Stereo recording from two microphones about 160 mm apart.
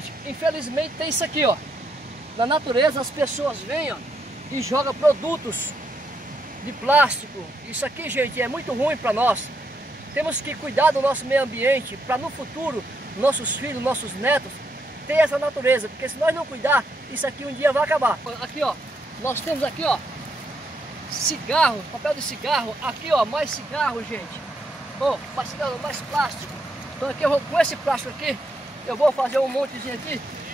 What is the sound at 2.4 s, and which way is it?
Speech, 30° right (ahead or behind).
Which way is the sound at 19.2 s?
15° left (ahead or behind).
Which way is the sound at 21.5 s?
5° left (ahead or behind).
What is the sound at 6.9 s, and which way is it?
Speech, 10° right (ahead or behind).